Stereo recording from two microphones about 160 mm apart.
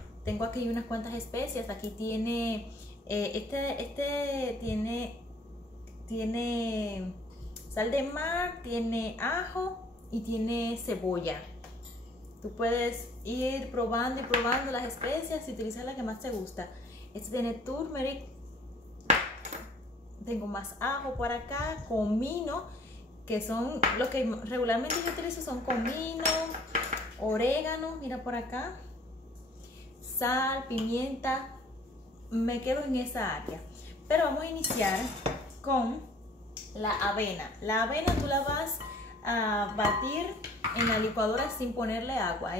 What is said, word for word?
Tengo aquí unas cuantas especias. Aquí tiene, eh, este, este tiene, tiene sal de mar, tiene ajo y tiene cebolla. Tú puedes ir probando y probando las especias y utilizar la que más te gusta. Este tiene turmeric. Tengo más ajo por acá, comino, que son los que regularmente yo utilizo, son comino, orégano, mira por acá, sal, pimienta. Me quedo en esa área. Pero vamos a iniciar con la avena. La avena tú la vas a batir en la licuadora sin ponerle agua, ¿eh?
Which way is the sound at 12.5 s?
15° left (ahead or behind).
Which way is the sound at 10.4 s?
20° left (ahead or behind).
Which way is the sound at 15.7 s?
15° left (ahead or behind).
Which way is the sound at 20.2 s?
15° left (ahead or behind).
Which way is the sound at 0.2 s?
15° left (ahead or behind).